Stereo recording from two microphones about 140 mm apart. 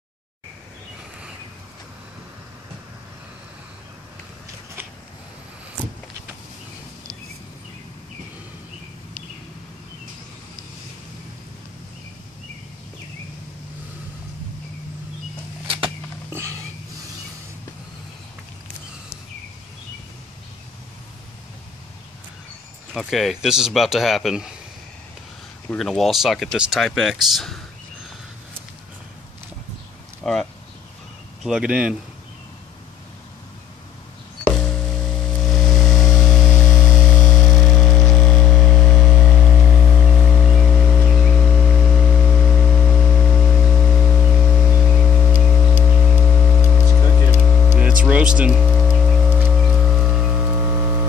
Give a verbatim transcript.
Okay, this is about to happen. We're going to wall socket this Type X. Alright, plug it in. It's cooking. It's roasting.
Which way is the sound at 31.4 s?
5° right (ahead or behind).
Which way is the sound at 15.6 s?
40° right (ahead or behind).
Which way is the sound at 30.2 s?
5° left (ahead or behind).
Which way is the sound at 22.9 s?
Centre (ahead or behind).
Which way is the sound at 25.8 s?
Centre (ahead or behind).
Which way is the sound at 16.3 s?
20° right (ahead or behind).